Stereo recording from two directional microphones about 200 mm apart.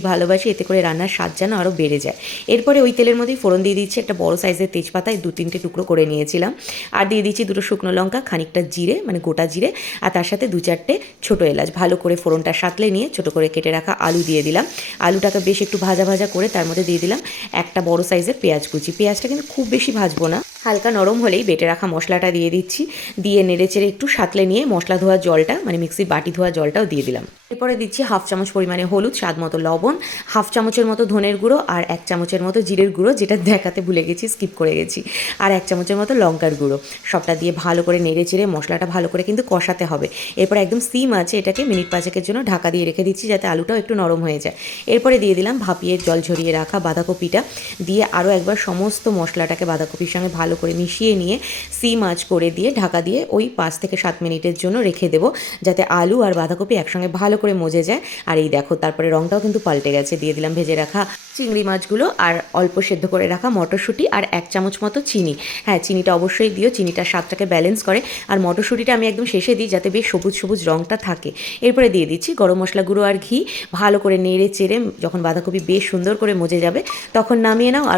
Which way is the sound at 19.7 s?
10° left (ahead or behind).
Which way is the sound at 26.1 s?
Centre (ahead or behind).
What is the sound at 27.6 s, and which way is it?
A woman's voice, 15° left (ahead or behind).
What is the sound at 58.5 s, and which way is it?
Speech, 15° left (ahead or behind).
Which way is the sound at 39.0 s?
15° left (ahead or behind).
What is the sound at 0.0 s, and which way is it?
A woman's voice, 10° left (ahead or behind).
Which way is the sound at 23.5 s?
30° right (ahead or behind).